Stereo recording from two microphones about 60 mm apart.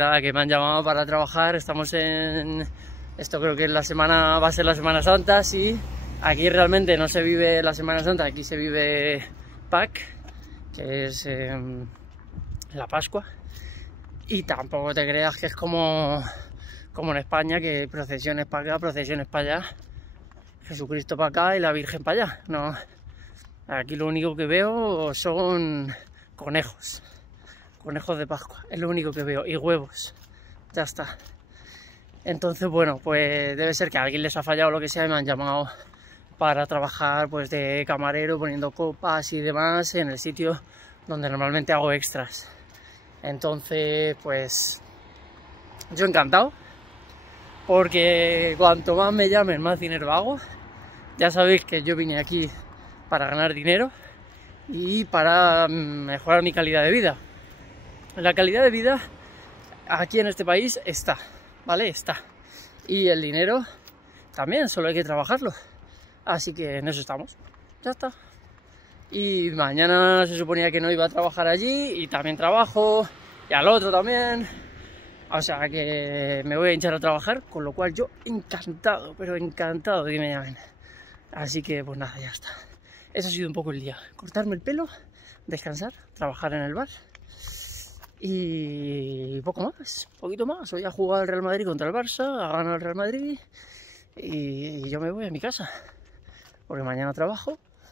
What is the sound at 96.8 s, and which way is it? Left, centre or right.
Speech, right.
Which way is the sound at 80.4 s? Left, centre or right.
Right.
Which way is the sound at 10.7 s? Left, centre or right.
Right.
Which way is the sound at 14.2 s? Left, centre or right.
Right.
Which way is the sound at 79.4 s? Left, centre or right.
Right.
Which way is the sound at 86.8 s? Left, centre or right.
Right.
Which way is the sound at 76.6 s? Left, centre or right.
Right.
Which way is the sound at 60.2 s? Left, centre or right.
Right.